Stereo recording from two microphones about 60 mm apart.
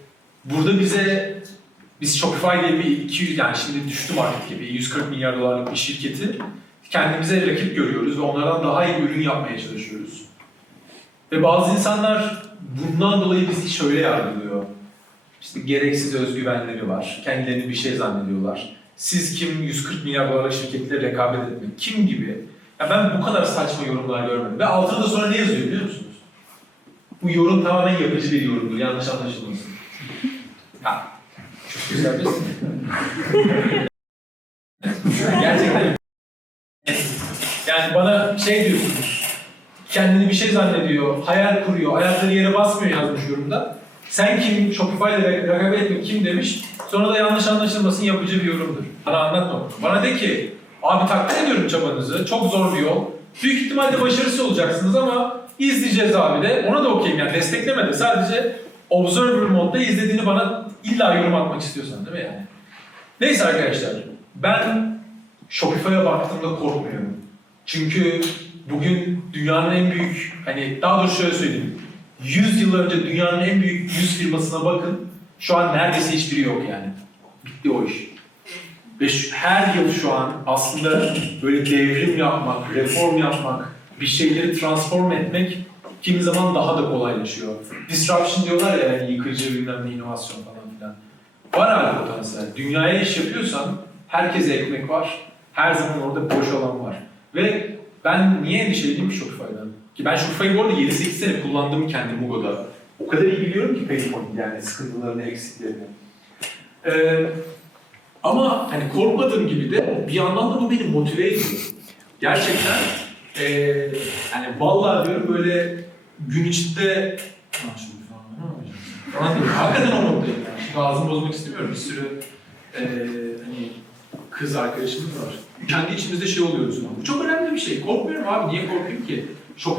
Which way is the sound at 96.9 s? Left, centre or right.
Centre.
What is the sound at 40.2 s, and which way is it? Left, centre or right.
A man's voice, centre.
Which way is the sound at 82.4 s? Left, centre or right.
Right.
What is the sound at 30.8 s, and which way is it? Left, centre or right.
Speech, right.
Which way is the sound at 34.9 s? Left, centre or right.
Left.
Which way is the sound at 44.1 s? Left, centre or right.
Centre.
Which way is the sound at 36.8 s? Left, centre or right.
Centre.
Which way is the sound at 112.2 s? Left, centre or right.
Centre.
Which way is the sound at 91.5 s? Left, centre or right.
Centre.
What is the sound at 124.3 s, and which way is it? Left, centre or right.
A man's voice, centre.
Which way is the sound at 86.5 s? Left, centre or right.
Right.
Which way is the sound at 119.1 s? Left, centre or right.
Centre.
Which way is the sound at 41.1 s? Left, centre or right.
Centre.